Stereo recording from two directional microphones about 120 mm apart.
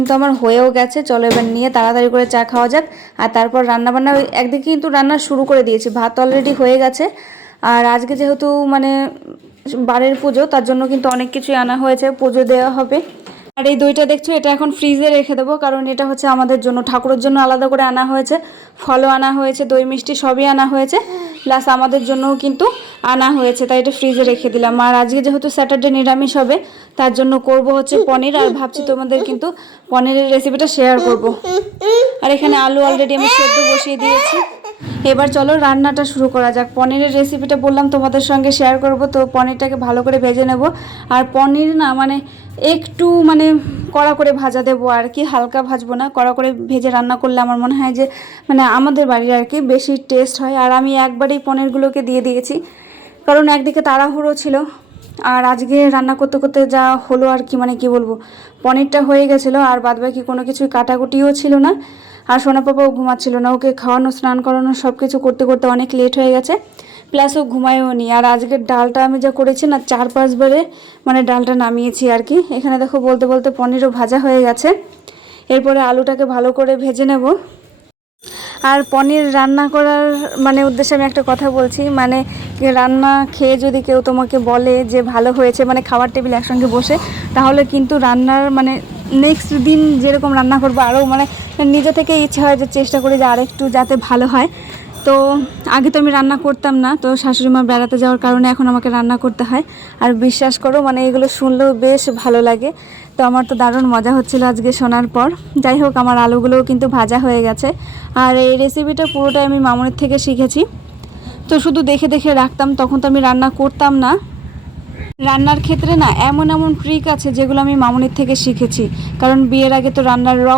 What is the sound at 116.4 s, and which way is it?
A woman's voice, 25° right (ahead or behind).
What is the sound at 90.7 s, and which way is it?
A woman's voice, 35° right (ahead or behind).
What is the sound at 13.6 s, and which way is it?
Speech, 40° right (ahead or behind).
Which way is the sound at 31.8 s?
55° right (ahead or behind).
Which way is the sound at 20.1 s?
35° right (ahead or behind).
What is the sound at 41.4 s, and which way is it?
Speech, 25° right (ahead or behind).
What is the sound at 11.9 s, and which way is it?
Speech, 15° right (ahead or behind).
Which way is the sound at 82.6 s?
25° right (ahead or behind).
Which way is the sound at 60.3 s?
25° right (ahead or behind).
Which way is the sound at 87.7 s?
20° right (ahead or behind).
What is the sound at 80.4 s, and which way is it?
Speech, 25° right (ahead or behind).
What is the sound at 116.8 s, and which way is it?
Speech, 40° right (ahead or behind).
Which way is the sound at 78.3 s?
30° right (ahead or behind).